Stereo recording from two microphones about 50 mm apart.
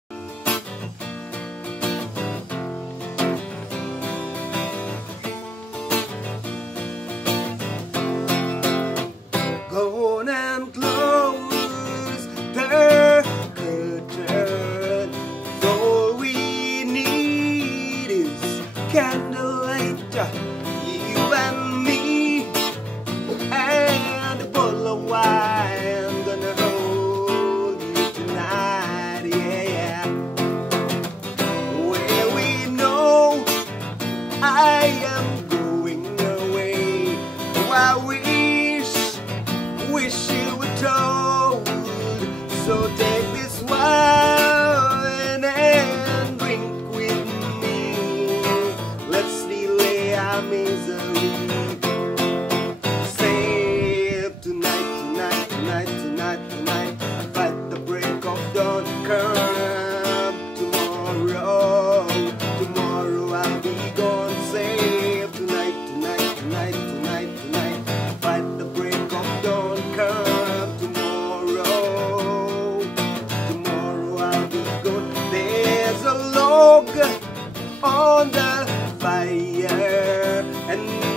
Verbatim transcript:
Gold and clothes, their curtains. All we need is candlelight, you and me, and a bottle of wine. Gonna hold you tonight, yeah. Well, we know I am going away. While we wish you were told, so take this wine and drink with me. Let's delay our misery. Save tonight, tonight, tonight, tonight, tonight. I fight the break of dawn. Come tomorrow, tomorrow I'll be gone. Save tonight, tonight, tonight, tonight, tonight. I fight the break of dawn. Come tomorrow, tomorrow I'll be gone. There's a log on the fire, and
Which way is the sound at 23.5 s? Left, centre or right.
Centre.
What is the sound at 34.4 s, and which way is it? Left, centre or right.
Music, centre.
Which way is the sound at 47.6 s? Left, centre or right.
Centre.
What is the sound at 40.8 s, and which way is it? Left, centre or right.
Music, centre.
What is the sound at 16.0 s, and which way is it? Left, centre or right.
Music, centre.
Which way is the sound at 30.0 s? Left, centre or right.
Left.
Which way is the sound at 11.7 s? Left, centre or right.
Centre.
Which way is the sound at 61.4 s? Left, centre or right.
Centre.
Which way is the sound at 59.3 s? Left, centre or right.
Left.